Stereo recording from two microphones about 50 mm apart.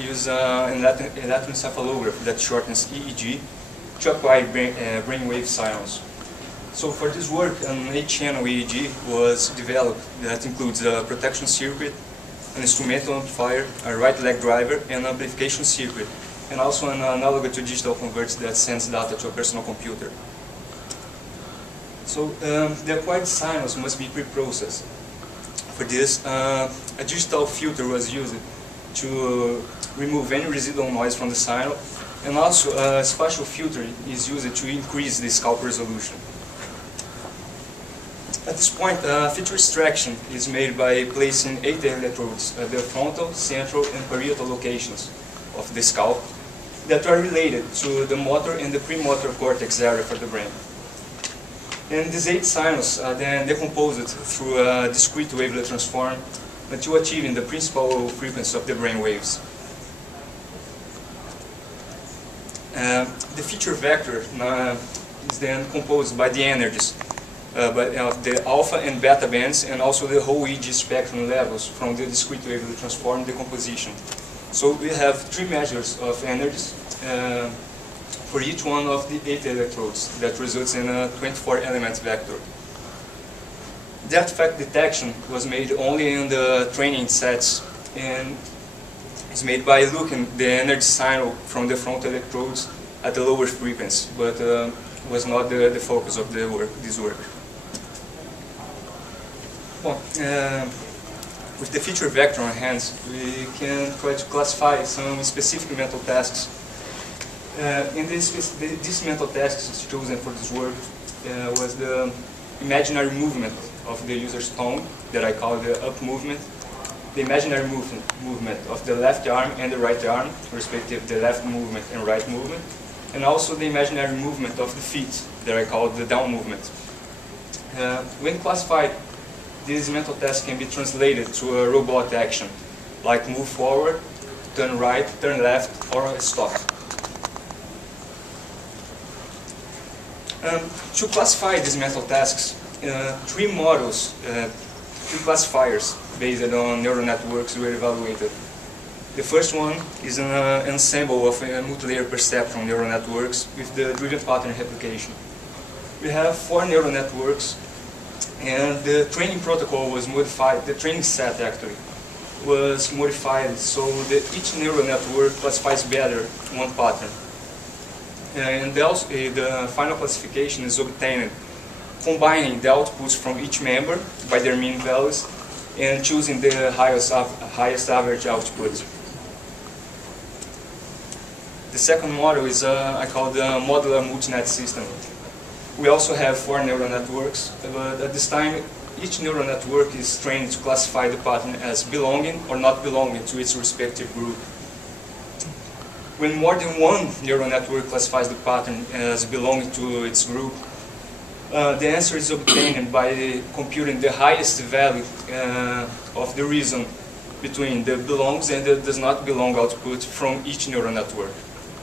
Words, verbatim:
Use uh, an electroencephalograph that shortens E E G to apply brain, uh, brainwave silence. So for this work, an eight channel E E G was developed that includes a protection circuit, an instrumental amplifier, a right leg driver, and an amplification circuit, and also an analog to digital converter that sends data to a personal computer. So um, the acquired signals must be pre-processed. For this, uh, a digital filter was used to remove any residual noise from the signal, and also a spatial filter is used to increase the scalp resolution. At this point, uh, feature extraction is made by placing eight electrodes at the frontal, central, and parietal locations of the scalp that are related to the motor and the premotor cortex area for the brain. And these eight signals are then decomposed through a discrete wavelet transform until achieving the principal frequency of the brain waves. Uh, the feature vector uh, is then composed by the energies uh, by, uh, the alpha and beta bands, and also the whole E E G spectrum levels from the discrete wavelet transform decomposition. So we have three measures of energies uh, for each one of the eight electrodes that results in a twenty-four element vector. The artifact detection was made only in the training sets, and is made by looking the energy signal from the front electrodes at the lower frequency, but uh, was not the, the focus of the work, this work. Well, uh, with the feature vector on hand, we can try to classify some specific mental tasks. Uh, and this, this mental tasks chosen for this work uh, was the imaginary movement of the user's tongue, that I call the up movement, the imaginary movement, movement of the left arm and the right arm, respectively the left movement and right movement, and also the imaginary movement of the feet, that I call the down movement. Uh, when classified, this mental task can be translated to a robot action, like move forward, turn right, turn left, or stop. Um, to classify these mental tasks, uh, three models, uh, three classifiers based on neural networks were evaluated. The first one is an uh, ensemble of uh, multi-layer perceptron neural networks with the driven pattern replication. We have four neural networks, and the training protocol was modified, the training set actually, was modified so that each neural network classifies better one pattern. And also, uh, the final classification is obtained combining the outputs from each member by their mean values and choosing the highest, highest average output. The second model is uh, I call the modular multinet system. We also have four neural networks, but at this time each neural network is trained to classify the pattern as belonging or not belonging to its respective group. When more than one neural network classifies the pattern as belonging to its group, uh, the answer is obtained by computing the highest value uh, of the reason between the belongs and the does not belong output from each neural network.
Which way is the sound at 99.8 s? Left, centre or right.
Centre.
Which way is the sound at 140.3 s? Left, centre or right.
Centre.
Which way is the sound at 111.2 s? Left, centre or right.
Centre.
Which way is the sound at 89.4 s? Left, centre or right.
Centre.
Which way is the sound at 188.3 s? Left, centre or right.
Centre.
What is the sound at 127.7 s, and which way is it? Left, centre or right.
A man's voice, centre.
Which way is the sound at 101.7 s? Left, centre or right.
Centre.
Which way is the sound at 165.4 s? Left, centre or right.
Centre.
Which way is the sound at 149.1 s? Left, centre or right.
Centre.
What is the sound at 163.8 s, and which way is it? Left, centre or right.
Speech, left.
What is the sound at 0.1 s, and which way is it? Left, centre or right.
A man's voice, centre.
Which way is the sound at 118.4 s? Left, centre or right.
Centre.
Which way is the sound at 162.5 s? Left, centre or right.
Centre.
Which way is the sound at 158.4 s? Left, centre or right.
Centre.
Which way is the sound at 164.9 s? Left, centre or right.
Centre.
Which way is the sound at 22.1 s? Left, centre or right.
Centre.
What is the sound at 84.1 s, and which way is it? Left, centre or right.
A man's voice, centre.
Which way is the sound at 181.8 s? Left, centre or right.
Centre.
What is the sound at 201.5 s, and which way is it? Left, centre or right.
Speech, centre.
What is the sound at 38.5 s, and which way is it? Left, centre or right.
Speech, centre.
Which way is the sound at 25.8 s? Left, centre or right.
Centre.